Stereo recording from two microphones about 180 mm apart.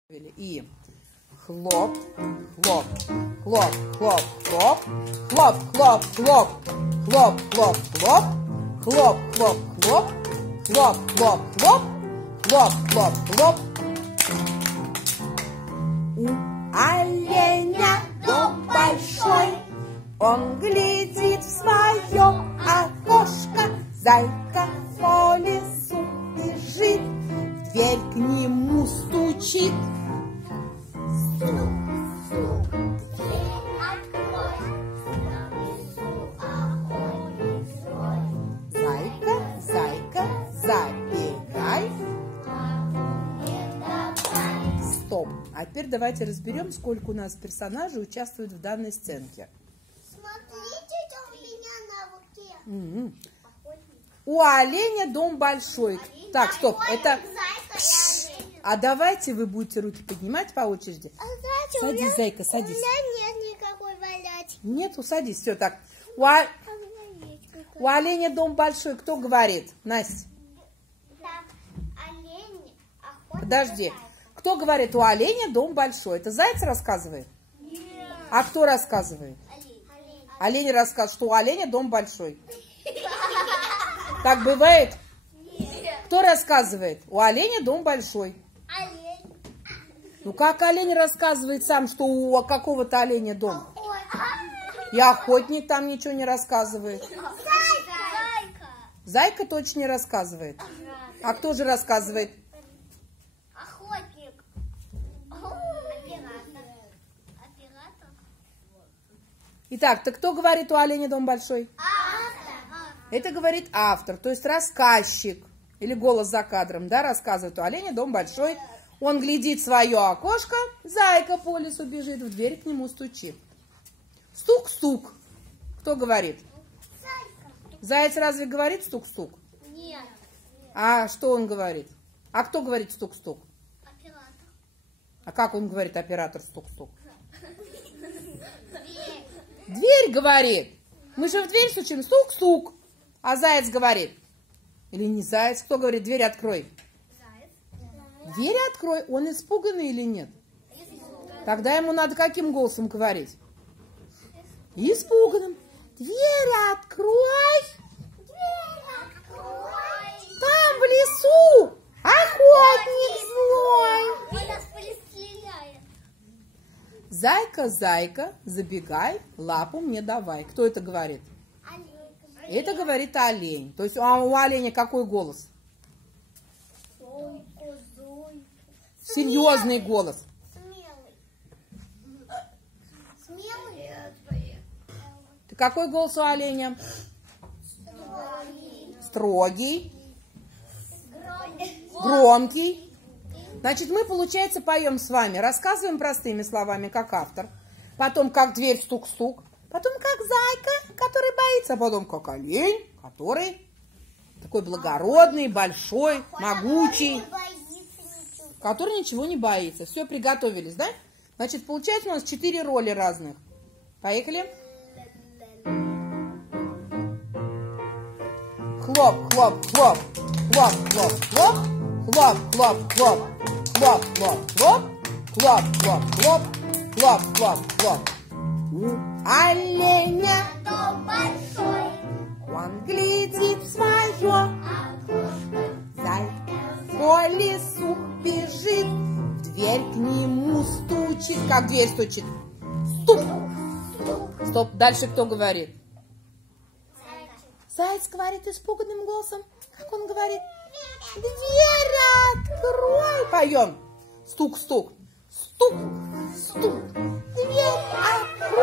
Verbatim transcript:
И хлоп, хлоп, хлоп, хлоп, хлоп, хлоп, хлоп, хлоп, хлоп, хлоп, хлоп, хлоп, хлоп, хлоп, хлоп, хлоп, хлоп, хлоп, хлоп, хлоп. У оленя дом большой, он глядит в свое окошко, зайка по лесу бежит, в дверь к нему стучит. Стук, стук, дверь открой, на лесу охотник злой. Зайка, зайка, забегай, стоп. А теперь давайте разберем, сколько у нас персонажей участвуют в данной сценке. Смотрите, что у меня на руке. Mm-hmm. У оленя дом большой. Олень, так, стоп, это... А давайте вы будете руки поднимать по очереди. А знаете, садись, меня, зайка, садись. У меня нет никакой валять. Нету, садись, все так. У, о... у оленя дом большой. Кто говорит? Настя. Да, олень, подожди. Кто говорит, у оленя дом большой? Это заяц рассказывает? Нет. А кто рассказывает? Олень. Олень, олень рассказывает, что у оленя дом большой. Так бывает? Нет. Кто рассказывает? У оленя дом большой. Олень. Ну как олень рассказывает сам, что у какого-то оленя дом? И охотник там ничего не рассказывает. Зайка. Зайка точно не рассказывает. А кто же рассказывает? Охотник. Оператор. Оператор. Итак, так кто говорит, у оленя дом большой? Автор. Это говорит автор, то есть рассказчик. Или голос за кадром, да, рассказывает, у оленя дом большой. Он глядит в свое окошко, зайка по лесу бежит, в дверь к нему стучит. Стук-стук. Кто говорит? Зайка. Заяц разве говорит стук-стук? Нет. А что он говорит? А кто говорит стук-стук? Оператор. А как он говорит, оператор, стук-стук? Дверь. Дверь говорит. Мы же в дверь стучим, стук-стук. А заяц говорит. Или не заяц? Кто говорит, дверь открой? Заяц. Дверь открой. Он испуганный или нет? Испуганный. Тогда ему надо каким голосом говорить? Испуганным. Дверь открой. Дверь открой. Там в лесу охотник злой. Он нас стреляет. Зайка, зайка, забегай, лапу мне давай. Кто это говорит? Это говорит олень. То есть а у оленя какой голос? Серьезный голос. Смелый. Смелый. Ты какой голос у оленя? Строгий. Строгий. Громкий. Значит, мы, получается, поем с вами. Рассказываем простыми словами, как автор. Потом, как дверь стук-стук. Потом как зайка, который боится, а потом как олень, который такой благородный, большой, могучий, который ничего не боится. Все, приготовились, да? Значит, получается у нас четыре роли разных. Поехали. Хлоп, хлоп, хлоп, хлоп, хлоп, хлоп, хлоп, хлоп, хлоп, хлоп, хлоп, хлоп, хлоп, хлоп, хлоп, хлоп, хлоп, хлоп. Оленя дом большой, он глядит в свое окошко, зайка по лесу бежит, в дверь к нему стучит. Как дверь стучит? Стук. Стоп, дальше кто говорит? Заяц говорит испуганным голосом. Как он говорит? Дверь открой. Поем. Стук-стук. Стук, стук. Дверь открой.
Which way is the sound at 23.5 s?
15° left (ahead or behind).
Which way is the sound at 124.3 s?
20° left (ahead or behind).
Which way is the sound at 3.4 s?
15° left (ahead or behind).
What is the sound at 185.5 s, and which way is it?
A woman's voice, 15° left (ahead or behind).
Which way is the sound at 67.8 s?
15° left (ahead or behind).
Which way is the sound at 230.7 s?
5° left (ahead or behind).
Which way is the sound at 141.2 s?
20° left (ahead or behind).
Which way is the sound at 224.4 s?
20° left (ahead or behind).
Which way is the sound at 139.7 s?
20° left (ahead or behind).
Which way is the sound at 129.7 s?
5° left (ahead or behind).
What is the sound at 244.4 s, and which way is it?
A child's voice, 20° left (ahead or behind).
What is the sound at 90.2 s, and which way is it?
A woman's voice, 20° left (ahead or behind).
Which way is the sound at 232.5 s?
20° left (ahead or behind).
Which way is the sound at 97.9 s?
10° left (ahead or behind).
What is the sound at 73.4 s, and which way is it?
A woman's voice, 20° left (ahead or behind).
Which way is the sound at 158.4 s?
20° left (ahead or behind).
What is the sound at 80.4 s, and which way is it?
A woman's voice, 15° left (ahead or behind).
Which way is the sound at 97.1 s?
15° right (ahead or behind).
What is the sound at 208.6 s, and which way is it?
Speech, 25° left (ahead or behind).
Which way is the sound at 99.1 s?
15° left (ahead or behind).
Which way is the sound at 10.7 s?
20° left (ahead or behind).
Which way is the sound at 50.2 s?
20° right (ahead or behind).